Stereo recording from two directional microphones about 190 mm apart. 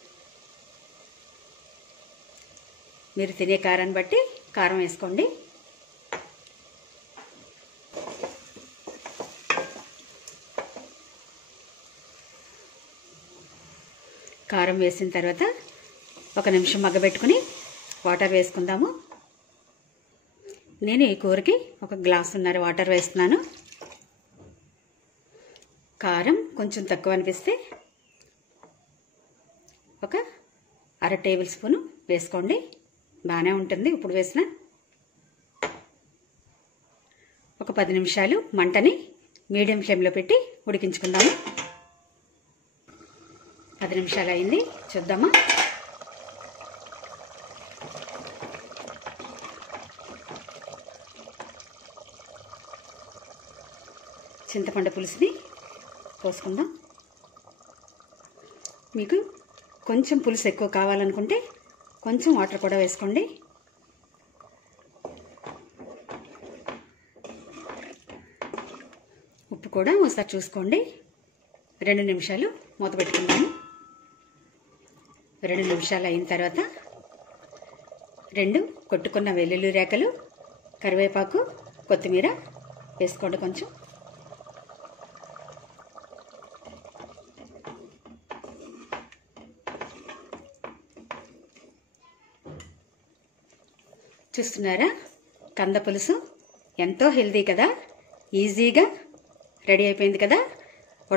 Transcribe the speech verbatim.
మీరు తినే కారాన్ని బట్టి కారం వేసుకోండి. కారం వేసిన తర్వాత ఒక నిమిషం మగ్గబెట్టుకుని వాటర్ వేసుకుందాము. నేను ఈ కూరకి ఒక గ్లాసున్నర వాటర్ వేస్తున్నాను. కారం కొంచెం తక్కువ అనిపిస్తే ఒక అర టేబుల్ స్పూను వేసుకోండి, బాగానే ఉంటుంది. ఇప్పుడు వేసిన ఒక పది నిమిషాలు మంటని మీడియం ఫ్లేమ్లో పెట్టి ఉడికించుకుందాము. పది నిమిషాలు అయింది, చూద్దామా. చింతపండు పులుసుని పోసుకుందాం. మీకు కొంచెం పులుసు ఎక్కువ కావాలనుకుంటే కొంచెం వాటర్ కూడా వేసుకోండి. ఉప్పు కూడా ఒకసారి చూసుకోండి. రెండు నిమిషాలు మూత పెట్టుకుందాము. రెండు నిమిషాలు అయిన తర్వాత రెండు కొట్టుకున్న వెల్లుల్లి రేకలు, కరివేపాకు, కొత్తిమీర వేసుకోండి. కొంచెం చూస్తున్నారా, కంద పులుసు ఎంతో హెల్దీ కదా, ఈజీగా రెడీ అయిపోయింది కదా.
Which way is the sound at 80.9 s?
45° left (ahead or behind).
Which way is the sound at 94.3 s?
50° left (ahead or behind).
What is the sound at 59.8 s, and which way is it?
Speech, 45° left (ahead or behind).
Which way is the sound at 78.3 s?
50° left (ahead or behind).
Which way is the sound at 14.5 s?
55° left (ahead or behind).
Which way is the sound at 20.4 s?
55° left (ahead or behind).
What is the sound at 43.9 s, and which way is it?
Speech, 50° left (ahead or behind).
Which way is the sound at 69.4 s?
55° left (ahead or behind).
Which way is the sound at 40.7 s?
55° left (ahead or behind).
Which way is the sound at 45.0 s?
55° left (ahead or behind).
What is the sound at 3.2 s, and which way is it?
A woman's voice, 60° left (ahead or behind).